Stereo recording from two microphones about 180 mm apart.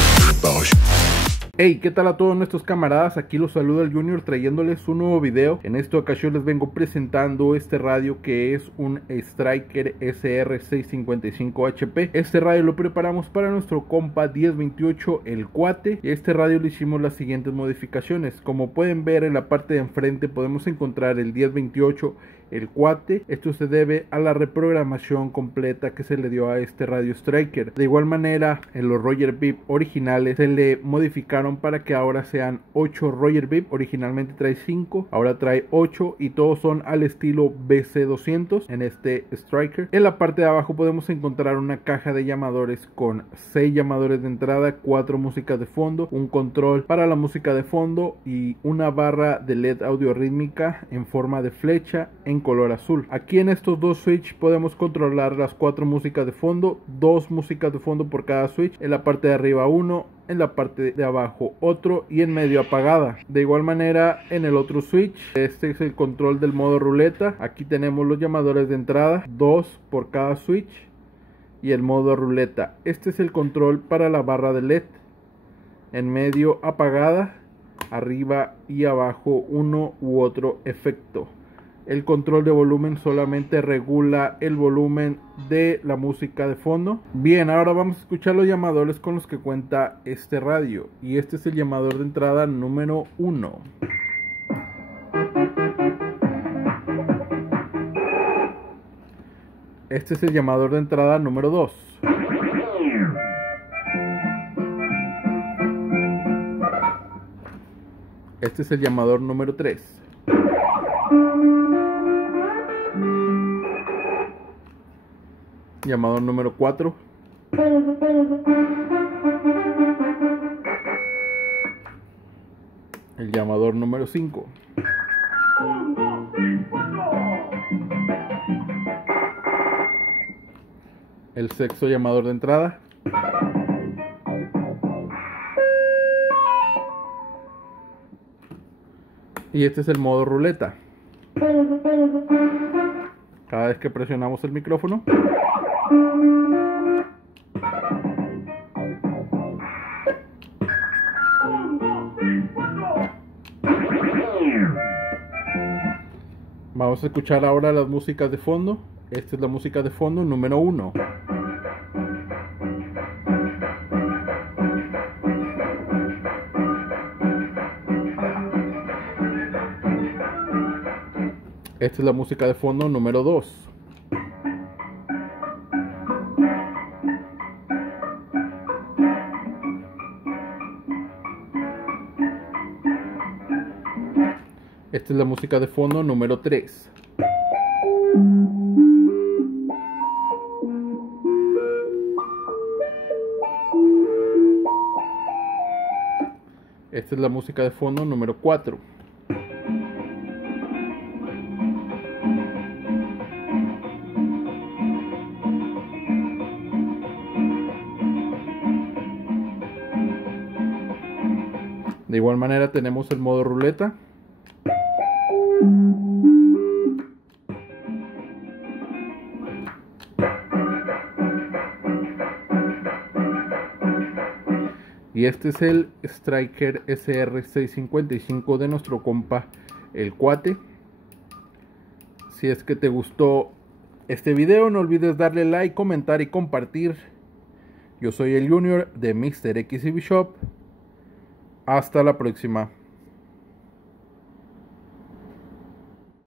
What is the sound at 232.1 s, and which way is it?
Speech, 15° right (ahead or behind).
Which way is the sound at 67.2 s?
10° right (ahead or behind).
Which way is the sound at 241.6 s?
Centre (ahead or behind).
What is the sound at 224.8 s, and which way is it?
Speech, 15° right (ahead or behind).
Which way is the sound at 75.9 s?
15° right (ahead or behind).